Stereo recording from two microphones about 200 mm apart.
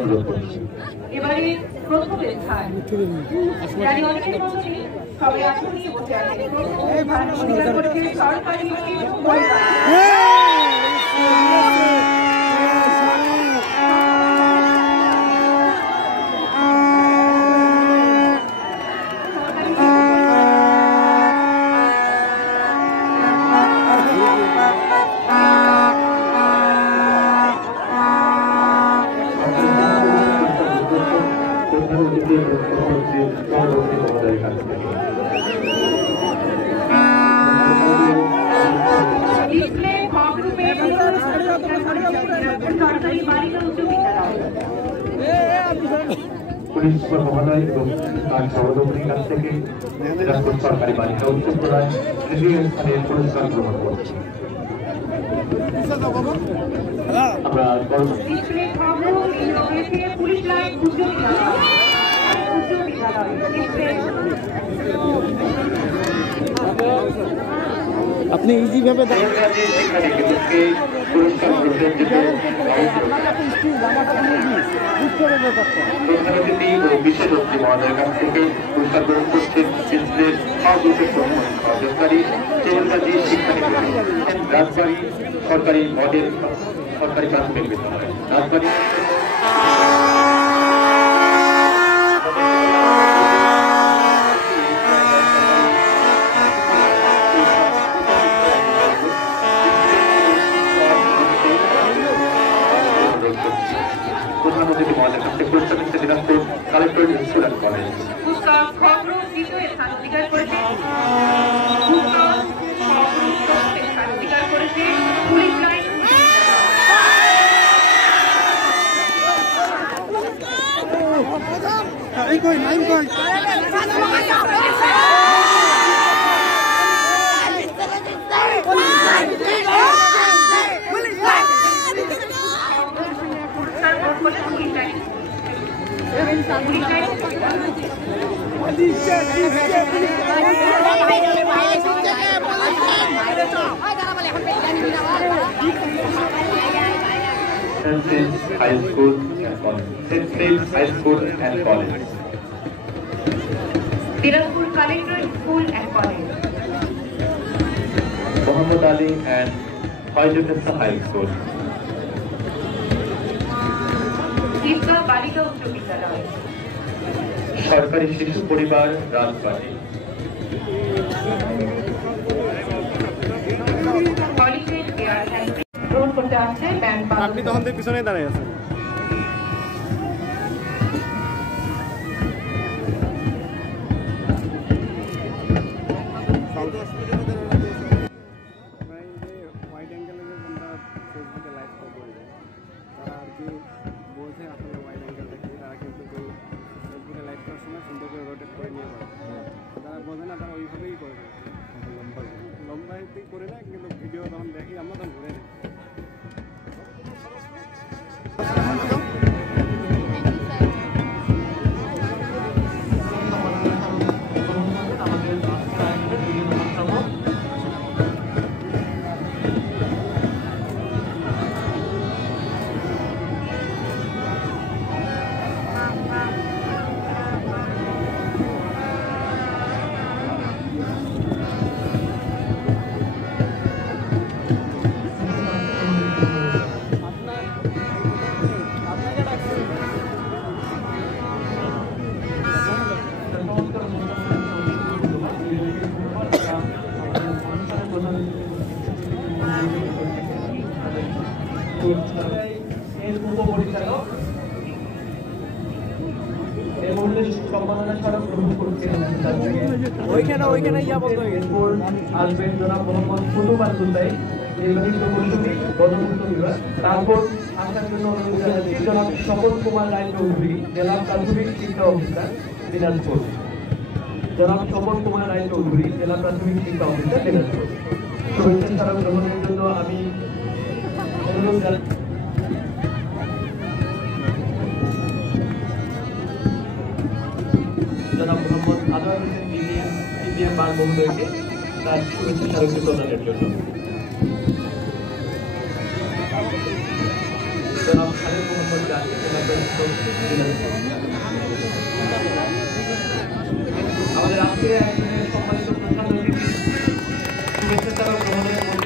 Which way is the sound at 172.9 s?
55° right (ahead or behind).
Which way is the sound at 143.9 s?
15° left (ahead or behind).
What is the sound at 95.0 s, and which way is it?
Music, 40° left (ahead or behind).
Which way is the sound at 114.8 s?
40° right (ahead or behind).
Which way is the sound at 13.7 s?
35° left (ahead or behind).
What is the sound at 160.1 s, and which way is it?
A man's voice, 50° right (ahead or behind).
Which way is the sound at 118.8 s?
35° right (ahead or behind).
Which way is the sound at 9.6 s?
50° left (ahead or behind).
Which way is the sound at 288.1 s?
55° right (ahead or behind).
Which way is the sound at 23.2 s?
45° left (ahead or behind).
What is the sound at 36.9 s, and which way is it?
Music, 45° left (ahead or behind).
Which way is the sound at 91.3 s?
15° right (ahead or behind).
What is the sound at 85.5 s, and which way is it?
A man's voice, 55° right (ahead or behind).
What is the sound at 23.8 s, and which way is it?
Music, 40° left (ahead or behind).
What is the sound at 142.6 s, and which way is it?
Chatter, 20° right (ahead or behind).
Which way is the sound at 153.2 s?
55° right (ahead or behind).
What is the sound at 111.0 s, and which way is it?
Vehicle, 35° right (ahead or behind).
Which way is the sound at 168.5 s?
45° right (ahead or behind).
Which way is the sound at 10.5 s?
35° left (ahead or behind).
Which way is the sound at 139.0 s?
45° left (ahead or behind).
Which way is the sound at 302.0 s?
55° right (ahead or behind).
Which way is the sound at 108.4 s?
55° right (ahead or behind).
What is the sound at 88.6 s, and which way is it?
Speech, 50° left (ahead or behind).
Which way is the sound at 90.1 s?
10° left (ahead or behind).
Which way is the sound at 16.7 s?
45° left (ahead or behind).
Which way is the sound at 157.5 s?
55° right (ahead or behind).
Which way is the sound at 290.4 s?
55° right (ahead or behind).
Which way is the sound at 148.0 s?
50° right (ahead or behind).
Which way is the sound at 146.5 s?
40° left (ahead or behind).